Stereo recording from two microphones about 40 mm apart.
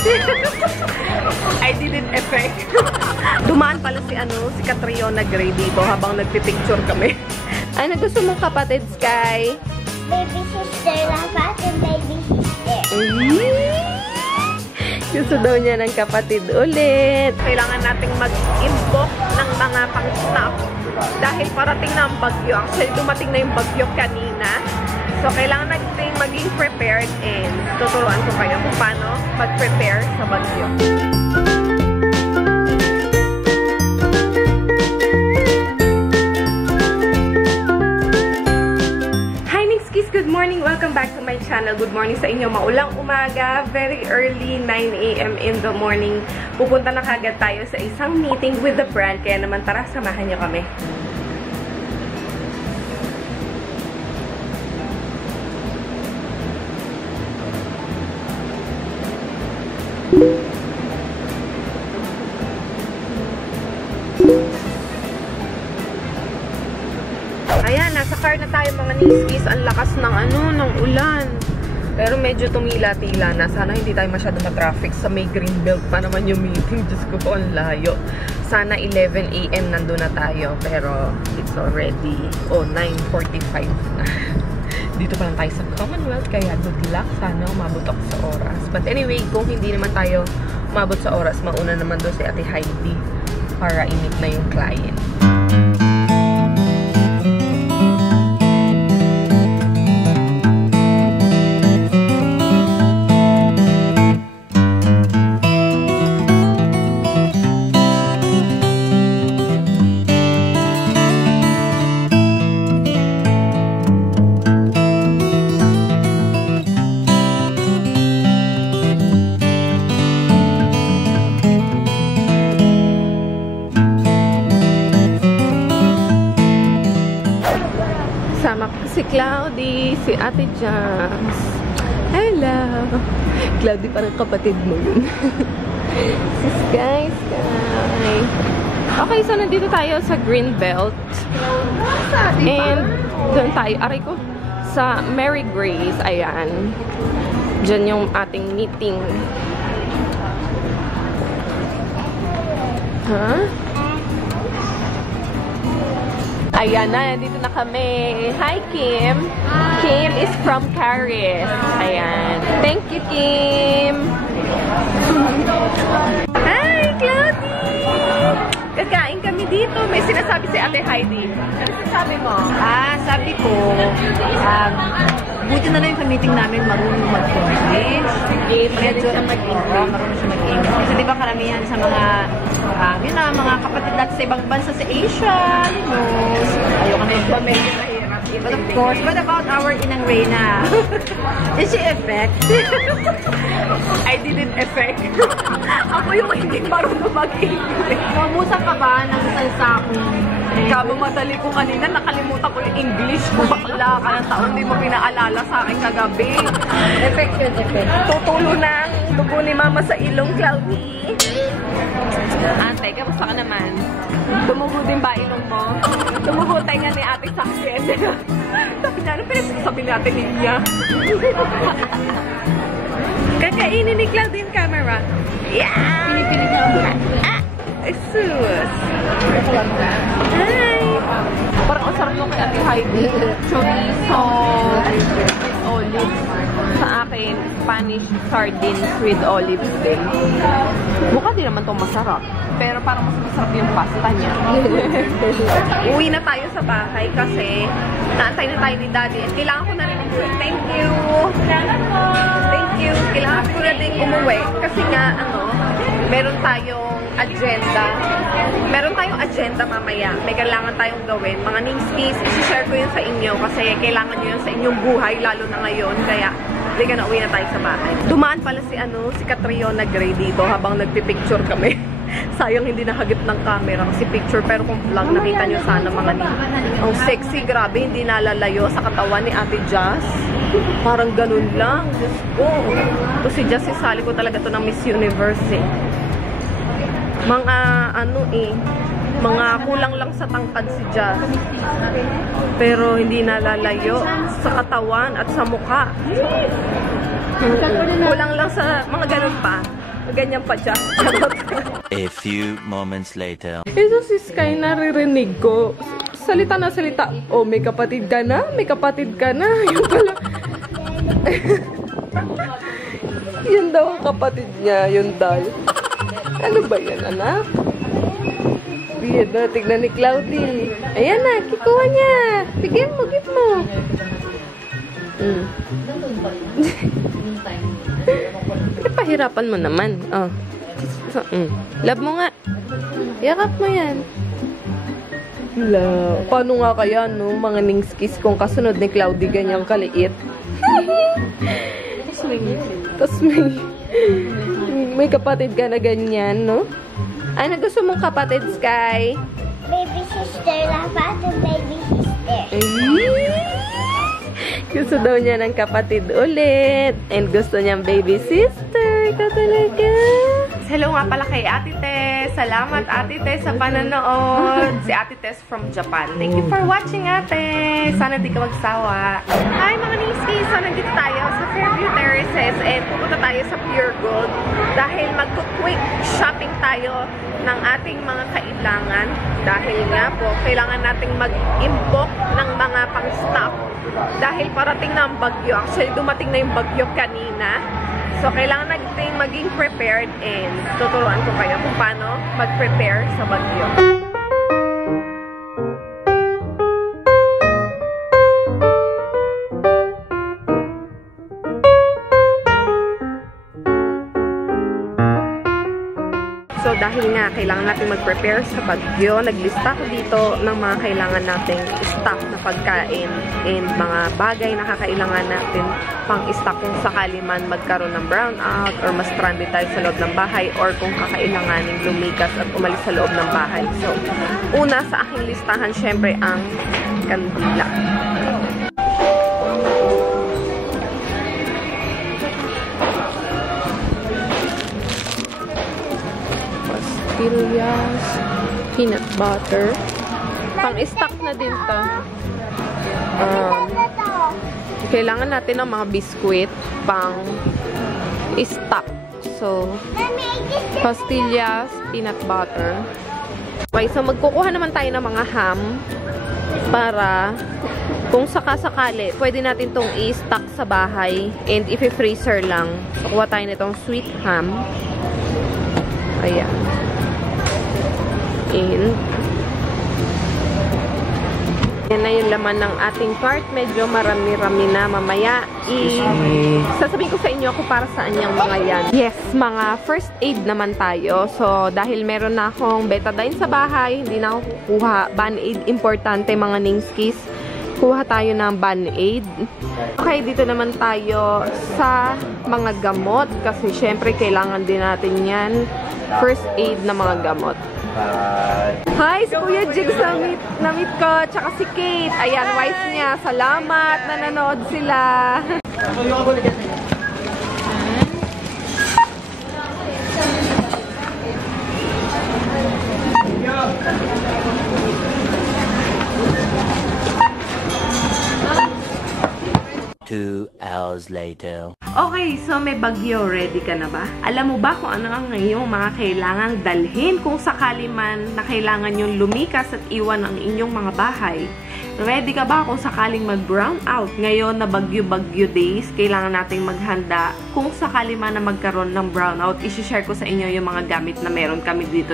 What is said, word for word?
I didn't effect. Dumaan pala si ano, si Catriona Gray dito habang nagpipicture kami. Ano gusto mong kapatid, Sky? Baby sister lang, pati baby sister. Gusto daw niya ng kapatid ulit. Kailangan nating mag-inbox ng mga pang-stop. Dahil parating na ang bagyo. Actually, dumating na yung bagyo kanina. So, kailangan natin maging prepared and tuturuan ko kayo kung paano mag-prepare sa bagyo. Good morning! Welcome back to my channel. Good morning sa inyo. Maulang umaga. Very early, nine A M in the morning. Pupunta na kagad tayo sa isang meeting with the brand. Kaya naman tara, samahan niyo kami. Ayan, nasa car na tayo mga niskis. Ang lakas ng ano, ng ulan. Pero medyo tumila-tila na. Sana hindi tayo masyado ma-traffic sa may Greenbelt pa naman yung meeting. Diyos ko po, ang layo. Sana eleven A M nandun na tayo. Pero it's already, oh, nine forty-five na. Dito pa lang tayo sa Commonwealth. Kaya good luck. Sana umabot ako sa oras. But anyway, kung hindi naman tayo umabot sa oras, mauna naman doon si Ate Heidi para i-meet na yung client. Si Cloudy, si Ate Jams. Hello! Cloudy, parang kapatid mo yun. Si Sky, Sky. Okay, so nandito tayo sa Greenbelt. And doon tayo, aray ko, sa Mary Grace. Ayan. Diyan yung ating meeting. Huh? Ayan na, dito na kami. Hi, Kim. Hi. Kim is from Caris. Ayan. Thank you, Kim. Hi, Cloudy! Kakain kami dito. May sinasabi si Ate Heidi. Ano sinasabi mo? Ah, sabi ko, um, buti na lang yung meeting namin marunong mag-English. Medyo mag-English. Marunong siya mag-English. Kasi di ba karamihan sa mga Um, yun na, mga kapatid natin sa ibang bansa sa Asia, you know. Ayoko na yung medyo mahirap. But of course, what about our Inang Reyna? Did she effect? I didn't effect. Ako yung hindi marunong mag-English. Mamusan ka ba ng salsa kung kamo matali ko kanina, nakalimutan ko yung English ko. Bakla ka ng taon, hindi mo pinaalala sa akin kagabi. Effect yun, effect. Tutulo ng dugo ni Mama sa ilong, Cloudy. Ate, kamusta ka naman? Tumugo din ba ilong mo? Tumugo tayo nga ni Ate Saksin. Sabi niya, ano pinagsasabi natin niya? Kakainin ni Cloudy yung camera. Yeah! Pinipinig niya ako. Ah! Jesus! Hi! Parang ang sarap nung kay Ate Heidi. Chorizo with olives. Sa akin, Spanish sardines with olives din. Mukha din naman itong masarap. Pero parang mas masarap yung pasta niya. Uwi na tayo sa bahay kasi naantay na tayo ni Daddy. At kailangan ko na rin umuwi. Thank you! Thank you! Kailangan ko na rin umuwi. Kasi nga, ano, meron tayong agenda. Meron tayong agenda mamaya. May kailangan tayong gawin. Mga ningskis, isi-share ko yun sa inyo kasi kailangan nyo yun sa inyong buhay, lalo na ngayon. Kaya, liga na, uwi na tayo sa bahay. Dumaan pala si, ano, si Catriona Gray dito habang nagpipicture kami. Sayang hindi nakagip ng camera kasi picture, pero kung vlog, nakita nyo sana mga ni. Ang sexy, grabe, hindi nalalayo sa katawan ni Ate Jazz. Parang ganun lang. Diyos ko. Ito si Jazz, sisali ko talaga to ng Miss Universe eh. Mga ano eh, mga kulang lang sa Tangkad si Jazz. Pero hindi nalalayo sa katawan at sa mukha. Kulang lang sa mga ganun pa. Ganyan pa siya. A few moments later. Eso si Sky naririnig ko. Salita na salita. Oh, may kapatid ka na? May kapatid ka na? Yung pala. Yan daw ang kapatid niya. Yun dahil. Ano ba yan, anak? Yan na, tignan ni Cloudy. Ayan na, kikuha niya. Bigyan mo, give mo. Mm. Pahirapan mo naman. Oh. So, mm. Love mo nga. Yakap mo yan. Love. Paano nga kaya, no? Mga ningskis kung kasunod ni Cloudy ganyang kaliit. Tapos may, may kapatid ka na ganyan, no? Ano gusto mong kapatid, Sky? Baby sister. Dapat baby sister. Ay! Gusto daw niya ng kapatid ulit. And gusto niyang baby sister. Ikaw talaga. Hello nga pala kay Ate Tess. Salamat, Ate Tess, sa pananood. Si Ate Tess from Japan. Thank you for watching, Ate. Sana di ka magsawa. Hi, mga niskis. So, nandito tayo sa Fairview Terraces. And pupunta tayo sa Pure Gold. Dahil mag-quick shopping tayo ng ating mga kailangan. Dahil nga po, kailangan nating mag-imbok ng mga pang-stock. Dahil parating na ang bagyo. Actually, dumating na yung bagyo kanina. So, kailangan natin maging prepared and tuturuan ko kayo kung paano mag-prepare sa bagyo. So, dahil nga kailangan natin mag-prepare sa bagyo, naglista ko dito ng mga kailangan nating stock na pagkain and mga bagay na kakailangan natin pang stock kung sakali man magkaroon ng brownout or mas stranded tayo sa loob ng bahay or kung kakailanganing lumikas at umalis sa loob ng bahay. So, una sa aking listahan, syempre, ang kandila. Pastillas, peanut butter. Pang-stock na din to. Um, kailangan natin ng mga biskuit pang stock. So, pastillas, peanut butter. Okay, so magkukuha naman tayo ng mga ham para kung sakasakali, pwede natin itong i-stock sa bahay and i-freezer lang. So, kuha tayo nitong sweet ham. Ayan. And yan na yung laman ng ating cart. Medyo marami-rami na. Mamaya, i sasabihin ko sa inyo kung para saan yung mga yan. Yes, mga first aid naman tayo. So, dahil meron na akong betadine sa bahay, hindi na ako kukuha. Band-aid, importante mga ningskis. Kuha tayo ng Band-Aid. Okay, dito naman tayo sa mga gamot. Kasi syempre, kailangan din natin yan. First aid na mga gamot. Hi, si Kuya Jigs na meet, na meet ko. Tsaka si Kate. Ayan, wife niya. Salamat. Nanonood sila. Two hours later. Okay, so may bagyo. Ready ka na ba? Alam mo ba kung ano ang ngayong mga kailangang dalhin kung sakali man na kailangan yung lumikas at iwan ang inyong mga bahay? Ready ka ba kung sakaling mag-brown out? Ngayon na bagyo-bagyo days, kailangan nating maghanda. Kung sakali man na magkaroon ng brownout, isi-share ko sa inyo yung mga gamit na meron kami dito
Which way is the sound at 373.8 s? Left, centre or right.
Left.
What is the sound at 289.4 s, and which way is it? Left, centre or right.
Speech, left.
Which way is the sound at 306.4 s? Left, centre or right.
Centre.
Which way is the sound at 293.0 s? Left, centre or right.
Right.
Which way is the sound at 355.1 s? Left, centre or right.
Centre.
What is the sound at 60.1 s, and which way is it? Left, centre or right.
Music, left.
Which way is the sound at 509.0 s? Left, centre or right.
Left.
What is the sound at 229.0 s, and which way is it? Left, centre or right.
A woman's voice, left.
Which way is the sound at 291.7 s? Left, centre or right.
Left.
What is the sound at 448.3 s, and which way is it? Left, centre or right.
Speech, right.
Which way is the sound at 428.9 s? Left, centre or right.
Left.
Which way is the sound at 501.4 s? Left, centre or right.
Left.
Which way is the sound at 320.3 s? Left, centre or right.
Left.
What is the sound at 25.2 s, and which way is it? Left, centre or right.
Speech, centre.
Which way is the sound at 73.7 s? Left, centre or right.
Centre.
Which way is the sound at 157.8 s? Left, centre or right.
Right.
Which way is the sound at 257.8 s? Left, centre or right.
Left.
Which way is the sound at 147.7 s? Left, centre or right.
Centre.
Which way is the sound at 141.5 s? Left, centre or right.
Left.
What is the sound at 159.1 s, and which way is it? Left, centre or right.
Speech, left.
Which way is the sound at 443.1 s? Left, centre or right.
Left.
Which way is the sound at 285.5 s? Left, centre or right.
Left.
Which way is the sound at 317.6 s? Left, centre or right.
Left.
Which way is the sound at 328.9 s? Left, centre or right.
Centre.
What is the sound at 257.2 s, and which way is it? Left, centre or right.
Speech, left.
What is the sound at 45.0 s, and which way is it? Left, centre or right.
Speech, left.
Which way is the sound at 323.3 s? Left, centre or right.
Left.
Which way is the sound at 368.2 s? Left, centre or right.
Left.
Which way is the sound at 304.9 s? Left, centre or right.
Left.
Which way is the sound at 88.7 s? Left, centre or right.
Centre.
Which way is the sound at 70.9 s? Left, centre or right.
Centre.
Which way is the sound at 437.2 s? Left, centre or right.
Left.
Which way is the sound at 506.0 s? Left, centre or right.
Left.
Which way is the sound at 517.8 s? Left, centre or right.
Left.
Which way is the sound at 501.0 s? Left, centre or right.
Centre.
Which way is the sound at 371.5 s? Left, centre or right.
Left.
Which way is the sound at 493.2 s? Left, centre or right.
Centre.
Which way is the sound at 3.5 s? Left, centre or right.
Centre.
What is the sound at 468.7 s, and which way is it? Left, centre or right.
Speech, left.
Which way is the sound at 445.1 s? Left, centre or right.
Centre.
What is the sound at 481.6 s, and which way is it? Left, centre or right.
A woman's voice, centre.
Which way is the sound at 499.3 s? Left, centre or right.
Left.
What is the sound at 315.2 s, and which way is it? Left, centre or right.
Speech, right.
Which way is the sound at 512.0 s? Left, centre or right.
Left.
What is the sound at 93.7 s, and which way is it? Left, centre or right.
Speech, centre.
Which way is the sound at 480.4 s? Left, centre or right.
Centre.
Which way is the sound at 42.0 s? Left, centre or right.
Left.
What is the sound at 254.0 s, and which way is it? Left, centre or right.
Speech, left.